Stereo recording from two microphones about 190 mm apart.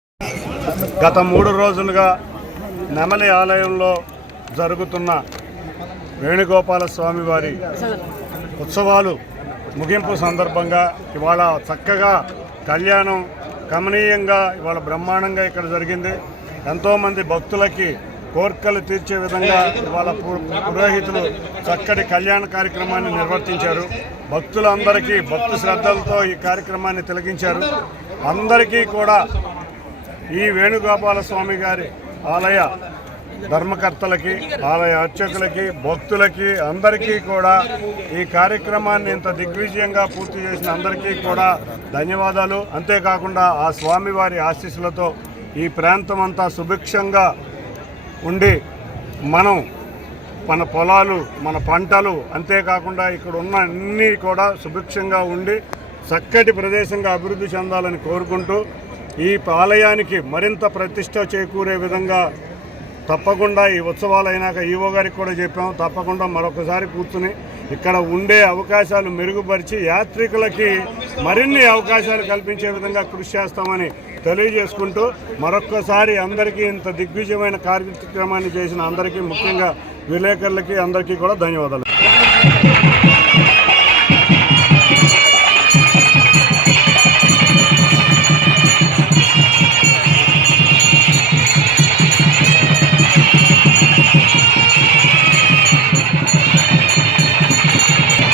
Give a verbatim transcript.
గత మూడు రోజులుగా నెమలి ఆలయంలో జరుగుతున్న వేణుగోపాల స్వామి వారి ఉత్సవాలు ముగింపు సందర్భంగా ఇవాళ చక్కగా కళ్యాణం కమనీయంగా ఇవాళ బ్రహ్మాండంగా ఇక్కడ జరిగింది. ఎంతోమంది భక్తులకి కోర్కెలు తీర్చే విధంగా ఇవాళ పురోహితులు చక్కటి కళ్యాణ కార్యక్రమాన్ని నిర్వర్తించారు. భక్తులందరికీ భక్తి శ్రద్ధలతో ఈ కార్యక్రమాన్ని తిలకించారు. అందరికీ కూడా ఈ వేణుగోపాల స్వామి గారి ఆలయ ధర్మకర్తలకి, ఆలయ అర్చకులకి, భక్తులకి అందరికీ కూడా ఈ కార్యక్రమాన్ని ఇంత దిగ్విజయంగా పూర్తి చేసిన అందరికీ కూడా ధన్యవాదాలు. అంతేకాకుండా ఆ స్వామివారి ఆశీస్సులతో ఈ ప్రాంతం అంతా సుభిక్షంగా ఉండి మనం మన పొలాలు, మన పంటలు, అంతేకాకుండా ఇక్కడ ఉన్న అన్నీ కూడా సుభిక్షంగా ఉండి చక్కటి ప్రదేశంగా అభివృద్ధి చెందాలని కోరుకుంటూ ఈ ఆలయానికి మరింత ప్రతిష్ట చేకూరే విధంగా తప్పకుండా ఈ ఉత్సవాలు అయినాక ఈవో గారికి కూడా చెప్పాము, తప్పకుండా మరొకసారి కూర్చుని ఇక్కడ ఉండే అవకాశాలు మెరుగుపరిచి యాత్రికులకి మరిన్ని అవకాశాలు కల్పించే విధంగా కృషి చేస్తామని తెలియజేసుకుంటూ మరొక్కసారి అందరికీ ఇంత దిగ్విజయమైన కార్యక్రమాన్ని చేసిన అందరికీ, ముఖ్యంగా విలేకరులకి అందరికీ కూడా ధన్యవాదాలు.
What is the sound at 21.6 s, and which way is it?
A man's voice, 30° right (ahead or behind).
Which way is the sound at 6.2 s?
15° right (ahead or behind).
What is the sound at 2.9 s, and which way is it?
A man's voice, 20° right (ahead or behind).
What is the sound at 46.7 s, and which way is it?
A man's voice, 25° right (ahead or behind).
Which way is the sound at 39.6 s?
25° right (ahead or behind).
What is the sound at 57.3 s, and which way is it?
A man's voice, 10° right (ahead or behind).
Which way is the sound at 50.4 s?
25° right (ahead or behind).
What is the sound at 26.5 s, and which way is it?
A man's voice, 30° right (ahead or behind).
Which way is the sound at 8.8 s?
20° right (ahead or behind).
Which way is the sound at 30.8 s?
30° right (ahead or behind).